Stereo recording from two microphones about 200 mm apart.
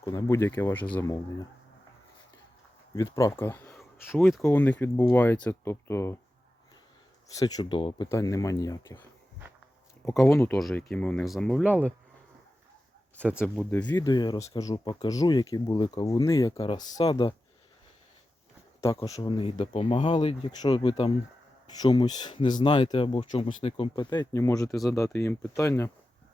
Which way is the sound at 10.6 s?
Centre (ahead or behind).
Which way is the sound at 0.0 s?
15° left (ahead or behind).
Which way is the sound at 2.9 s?
15° left (ahead or behind).